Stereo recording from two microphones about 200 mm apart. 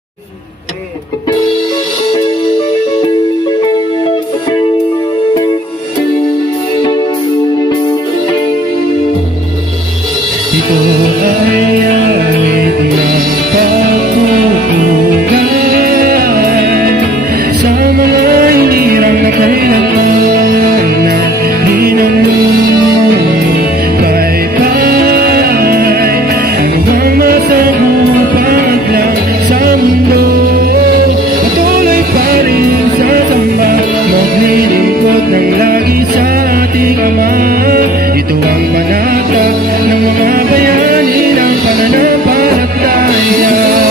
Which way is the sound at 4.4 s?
25° left (ahead or behind).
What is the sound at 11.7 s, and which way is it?
Music, 50° right (ahead or behind).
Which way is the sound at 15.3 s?
50° right (ahead or behind).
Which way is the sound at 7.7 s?
20° left (ahead or behind).